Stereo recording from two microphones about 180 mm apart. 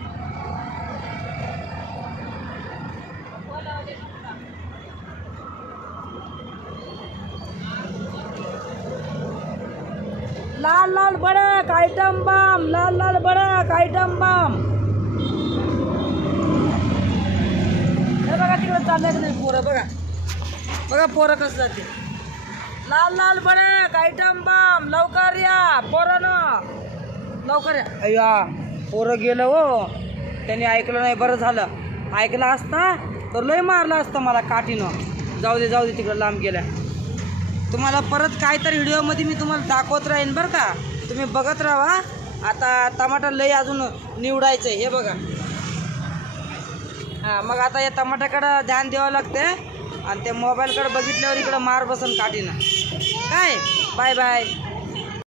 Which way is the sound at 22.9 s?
90° right.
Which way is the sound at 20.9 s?
90° right.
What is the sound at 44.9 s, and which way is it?
Speech, 35° right (ahead or behind).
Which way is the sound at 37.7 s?
15° right (ahead or behind).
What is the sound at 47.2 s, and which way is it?
Speech, 25° right (ahead or behind).